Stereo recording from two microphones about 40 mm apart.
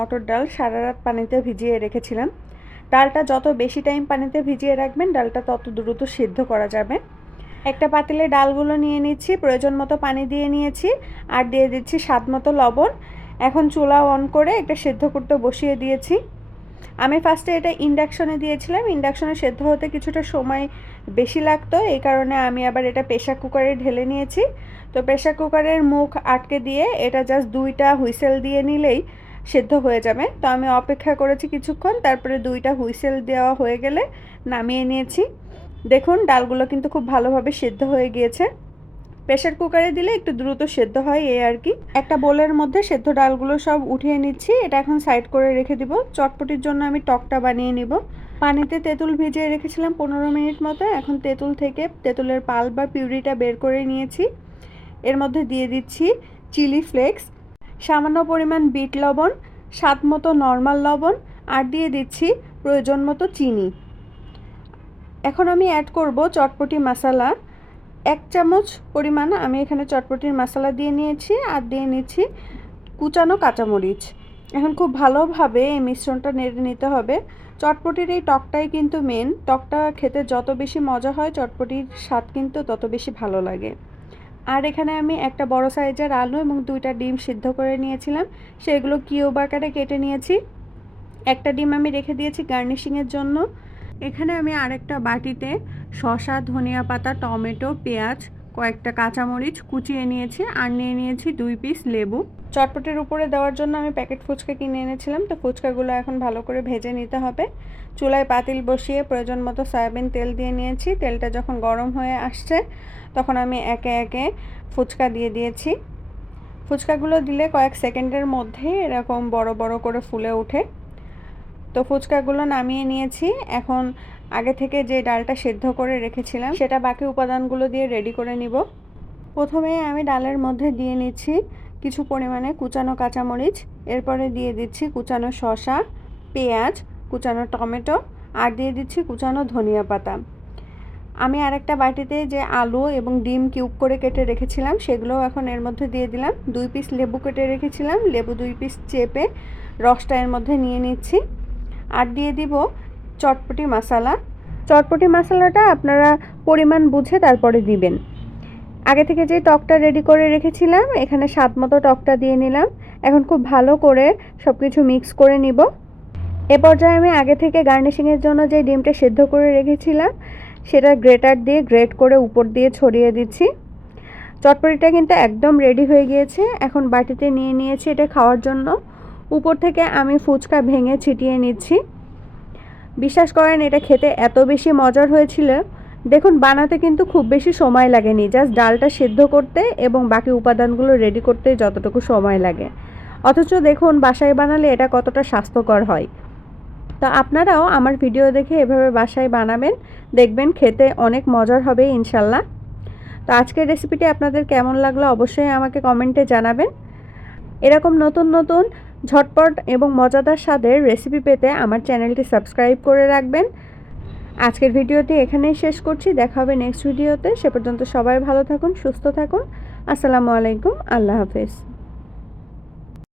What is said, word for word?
মটর ডাল সারা রাত পানিতে ভিজিয়ে রেখেছিলাম। ডালটা যত বেশি টাইম পানিতে ভিজিয়ে রাখবেন ডালটা তত দ্রুত সিদ্ধ করা যাবে। একটা পাতিলে ডালগুলো নিয়ে নিচ্ছি, প্রয়োজন মতো পানি দিয়ে নিয়েছি আর দিয়ে দিচ্ছি স্বাদ মতো লবণ। এখন চুলা অন করে একটা সেদ্ধ করতে বসিয়ে দিয়েছি। আমি ফার্স্টে এটা ইন্ডাকশনে দিয়েছিলাম, ইন্ডাকশনে সেদ্ধ হতে কিছুটা সময় বেশি লাগতো, এই কারণে আমি আবার এটা প্রেসার কুকারে ঢেলে নিয়েছি। তো প্রেসার কুকারের মুখ আটকে দিয়ে এটা জাস্ট দুইটা হুইসেল দিয়ে নিলেই সেদ্ধ হয়ে যাবে। তো আমি অপেক্ষা করেছি কিছুক্ষণ, তারপরে দুইটা হুইসেল দেওয়া হয়ে গেলে নামিয়ে নিয়েছি। দেখুন ডালগুলো কিন্তু খুব ভালোভাবে সেদ্ধ হয়ে গিয়েছে। প্রেসার কুকারে দিলে একটু দ্রুত সেদ্ধ হয় এই আর কি। একটা বোলের মধ্যে সেদ্ধ ডালগুলো সব উঠিয়ে নিচ্ছি, এটা এখন সাইড করে রেখে দিব। চটপটির জন্য আমি টকটা বানিয়ে নিব। পানিতে তেঁতুল ভিজিয়ে রেখেছিলাম পনেরো মিনিট মতো, এখন তেঁতুল থেকে তেঁতুলের পাল বা পিউরিটা বের করে নিয়েছি। এর মধ্যে দিয়ে দিচ্ছি চিলি ফ্লেক্স, সামান্য পরিমাণ বিট লবণ, স্বাদ মতো নর্মাল লবণ আর দিয়ে দিচ্ছি প্রয়োজন মতো চিনি। এখন আমি অ্যাড করব চটপটি মশলা। এক চামচ পরিমাণ আমি এখানে চটপটির মশলা দিয়ে নিয়েছি আর দিয়ে নিচ্ছি কুচানো কাঁচামরিচ। এখন খুব ভালোভাবে এই মিশ্রণটা নেড়ে নিতে হবে। চটপটির এই টকটাই কিন্তু মেন, টকটা খেতে যত বেশি মজা হয় চটপটির স্বাদ কিন্তু তত বেশি ভালো লাগে। আর এখানে আমি একটা বড় সাইজের আলু এবং দুইটা ডিম সিদ্ধ করে নিয়েছিলাম, সেগুলো কিউব আকারে কেটে নিয়েছি। একটা ডিম আমি রেখে দিয়েছি গার্নিশিংয়ের জন্য। এখানে আমি আরেকটা বাটিতে শসা, ধনিয়া পাতা, টমেটো, পেঁয়াজ, কয়েকটা কাঁচামরিচ কুচিয়ে নিয়েছি আর নিয়ে নিয়েছি দুই পিস লেবু। চটপটির উপরে দেওয়ার জন্য আমি প্যাকেট ফুচকা কিনে এনেছিলাম, তো ফুচকাগুলো এখন ভালো করে ভেজে নিতে হবে। চুলায় পাতিল বসিয়ে প্রয়োজন মতো সয়াবিন তেল দিয়ে নিয়েছি। তেলটা যখন গরম হয়ে আসছে তখন আমি একে একে ফুচকা দিয়ে দিয়েছি। ফুচকাগুলো দিলে কয়েক সেকেন্ডের মধ্যেই এরকম বড় বড় করে ফুলে ওঠে। তো ফুচকাগুলো নামিয়ে নিয়েছি। এখন আগে থেকে যে ডালটা সেদ্ধ করে রেখেছিলাম সেটা বাকি উপাদানগুলো দিয়ে রেডি করে নিব। প্রথমে আমি ডালের মধ্যে দিয়ে নিচ্ছি কিছু পরিমাণে কুচানো কাঁচামরিচ, এরপরে দিয়ে দিচ্ছি কুচানো শসা, পেঁয়াজ, কুচানো টমেটো আর দিয়ে দিচ্ছি কুচানো ধনিয়া পাতা। আমি আরেকটা বাটিতে যে আলু এবং ডিম কিউব করে কেটে রেখেছিলাম সেগুলোও এখন এর মধ্যে দিয়ে দিলাম। দুই পিস লেবু কেটে রেখেছিলাম, লেবু দুই পিস চেপে রসটা এর মধ্যে নিয়ে নিচ্ছি আর দিয়ে দিব চটপটি মশলা। চটপটি মশলাটা আপনারা পরিমাণ বুঝে তারপরে দিবেন। আগে থেকে যে টকটা রেডি করে রেখেছিলাম এখানে স্বাদ মতো টকটা দিয়ে নিলাম। এখন খুব ভালো করে সব কিছু মিক্স করে নিব। এ পর্যায়ে আমি আগে থেকে গার্নিশিংয়ের জন্য যে ডিমটা সেদ্ধ করে রেখেছিলাম সেটা গ্রেটার দিয়ে গ্রেট করে উপর দিয়ে ছড়িয়ে দিচ্ছি। চটপটিটা কিন্তু একদম রেডি হয়ে গিয়েছে। এখন বাটিতে নিয়ে নিয়েছি এটা খাওয়ার জন্য। উপর থেকে আমি ফুচকা ভেঙে ছিটিয়ে নিচ্ছি। বিশ্বাস করেন এটা খেতে এত বেশি মজার হয়েছিল। দেখুন বানাতে কিন্তু খুব বেশি সময় লাগেনি, জাস্ট ডালটা সিদ্ধ করতে এবং বাকি উপাদানগুলো রেডি করতে যতটুকু সময় লাগে। অথচ দেখুন বাসায় বানালে এটা কতটা স্বাস্থ্যকর হয়। তো আপনারাও আমার ভিডিও দেখে এভাবে বাসায় বানাবেন, দেখবেন খেতে অনেক মজার হবে ইনশাল্লাহ। তো আজকের রেসিপিটি আপনাদের কেমন লাগলো অবশ্যই আমাকে কমেন্টে জানাবেন। এরকম নতুন নতুন ঝটপট এবং মজাদার স্বাদের রেসিপি পেতে আমার চ্যানেলটি সাবস্ক্রাইব করে রাখবেন। আজকের ভিডিওটি এখানেই শেষ করছি, দেখা হবে নেক্সট ভিডিওতে। সে পর্যন্ত সবাই ভালো থাকুন, সুস্থ থাকুন। আসসালামু আলাইকুম, আল্লাহ হাফেজ।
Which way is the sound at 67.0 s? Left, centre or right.
Left.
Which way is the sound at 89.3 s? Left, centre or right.
Left.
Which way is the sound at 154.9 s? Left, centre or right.
Left.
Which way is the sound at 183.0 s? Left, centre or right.
Left.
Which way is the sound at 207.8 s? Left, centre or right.
Left.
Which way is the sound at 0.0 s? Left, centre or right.
Left.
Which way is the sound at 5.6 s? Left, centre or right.
Left.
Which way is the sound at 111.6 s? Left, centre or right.
Left.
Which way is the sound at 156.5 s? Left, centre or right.
Left.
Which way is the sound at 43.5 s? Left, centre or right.
Left.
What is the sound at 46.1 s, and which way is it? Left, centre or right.
A woman's voice, left.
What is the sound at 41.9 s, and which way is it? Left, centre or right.
A woman's voice, left.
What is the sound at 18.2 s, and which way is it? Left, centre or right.
A woman's voice, left.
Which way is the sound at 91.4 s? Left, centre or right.
Left.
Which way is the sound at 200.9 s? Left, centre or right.
Left.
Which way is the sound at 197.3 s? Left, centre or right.
Left.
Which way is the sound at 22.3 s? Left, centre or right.
Left.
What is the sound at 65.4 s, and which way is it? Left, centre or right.
A woman's voice, left.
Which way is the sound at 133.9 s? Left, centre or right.
Left.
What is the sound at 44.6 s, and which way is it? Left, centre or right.
A woman's voice, left.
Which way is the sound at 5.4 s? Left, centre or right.
Left.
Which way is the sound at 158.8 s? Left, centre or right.
Left.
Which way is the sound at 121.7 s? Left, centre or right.
Left.